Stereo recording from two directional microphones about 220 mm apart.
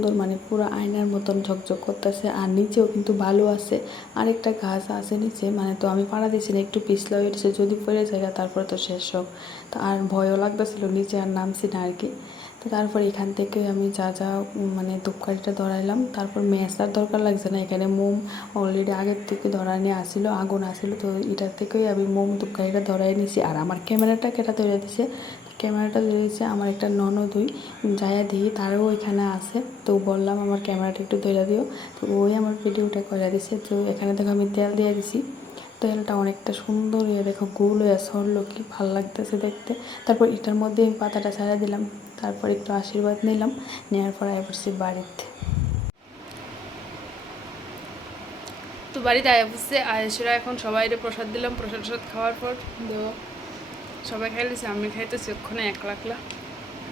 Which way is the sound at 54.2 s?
Centre (ahead or behind).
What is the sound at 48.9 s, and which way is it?
A woman's voice, centre (ahead or behind).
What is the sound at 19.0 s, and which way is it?
Speech, 20° left (ahead or behind).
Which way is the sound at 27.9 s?
20° left (ahead or behind).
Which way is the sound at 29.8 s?
20° left (ahead or behind).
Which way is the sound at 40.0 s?
20° left (ahead or behind).